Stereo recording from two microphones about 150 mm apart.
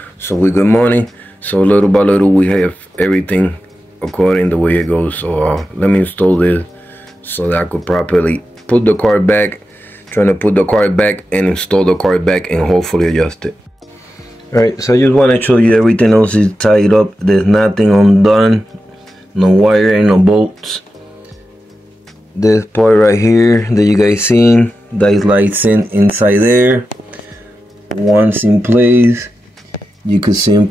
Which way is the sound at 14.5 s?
20° left (ahead or behind).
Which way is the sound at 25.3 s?
10° right (ahead or behind).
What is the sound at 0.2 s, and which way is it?
Speech, 15° left (ahead or behind).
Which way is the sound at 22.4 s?
20° left (ahead or behind).